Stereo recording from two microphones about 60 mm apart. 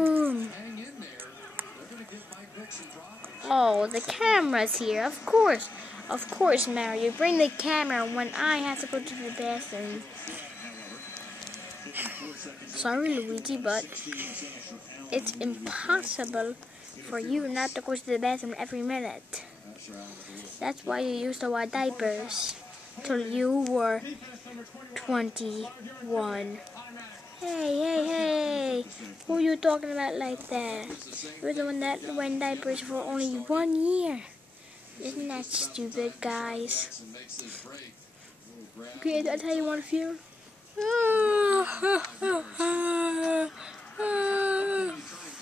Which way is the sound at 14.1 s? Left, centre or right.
Right.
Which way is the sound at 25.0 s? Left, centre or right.
Centre.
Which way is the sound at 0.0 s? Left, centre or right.
Right.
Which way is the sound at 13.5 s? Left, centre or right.
Centre.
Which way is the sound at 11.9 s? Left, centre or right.
Right.